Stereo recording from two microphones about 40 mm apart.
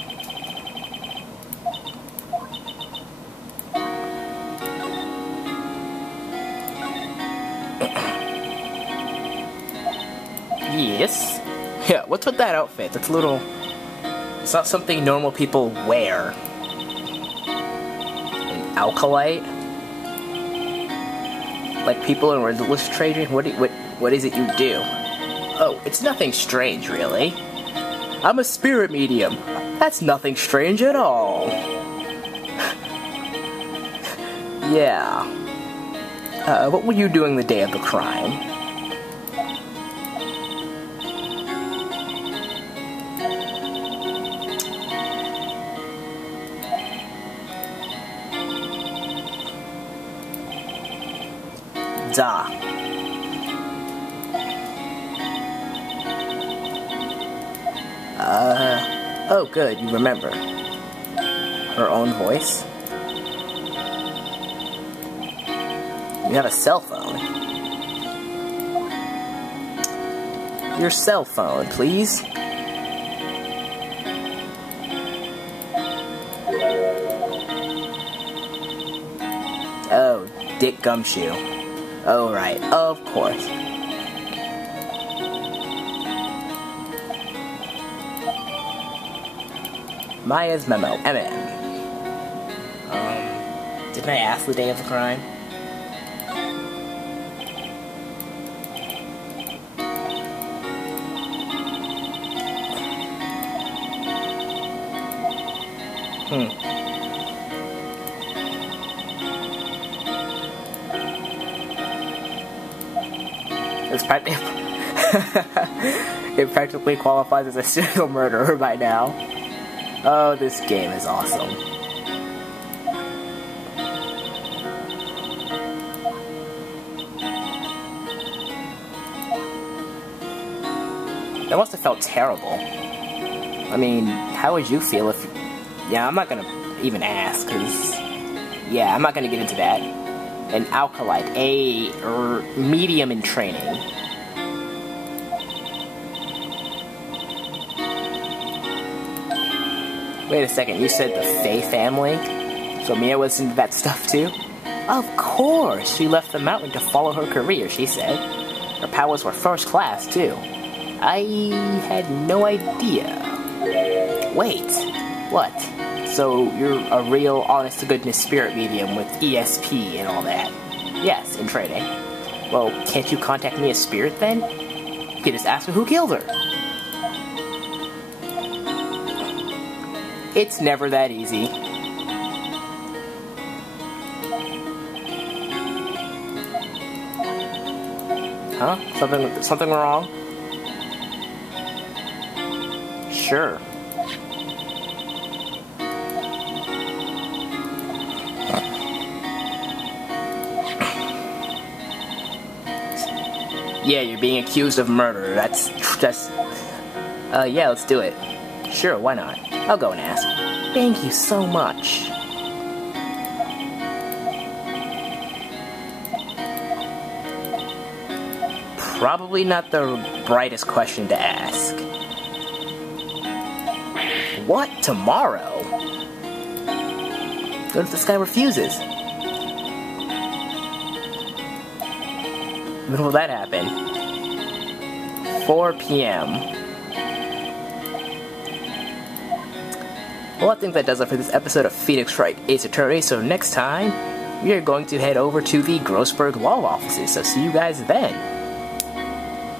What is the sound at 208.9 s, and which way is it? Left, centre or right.
Speech, right.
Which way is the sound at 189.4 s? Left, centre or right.
Right.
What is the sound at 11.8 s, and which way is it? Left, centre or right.
Speech, centre.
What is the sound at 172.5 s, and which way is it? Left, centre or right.
Speech, right.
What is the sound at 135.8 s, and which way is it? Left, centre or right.
Speech, right.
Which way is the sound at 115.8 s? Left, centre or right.
Right.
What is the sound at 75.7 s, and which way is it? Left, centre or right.
Music, centre.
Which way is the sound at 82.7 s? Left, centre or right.
Right.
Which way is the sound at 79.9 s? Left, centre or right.
Right.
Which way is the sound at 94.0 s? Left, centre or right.
Left.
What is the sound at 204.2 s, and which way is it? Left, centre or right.
Speech, centre.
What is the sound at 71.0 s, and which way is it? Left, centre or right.
Speech, right.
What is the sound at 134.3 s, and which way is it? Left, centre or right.
Music, right.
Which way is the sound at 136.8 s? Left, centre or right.
Right.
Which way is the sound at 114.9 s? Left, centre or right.
Right.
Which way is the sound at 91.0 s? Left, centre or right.
Right.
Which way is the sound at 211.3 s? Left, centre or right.
Right.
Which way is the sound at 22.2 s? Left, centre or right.
Right.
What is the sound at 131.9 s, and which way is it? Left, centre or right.
Speech, right.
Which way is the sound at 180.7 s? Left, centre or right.
Right.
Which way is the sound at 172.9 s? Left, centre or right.
Right.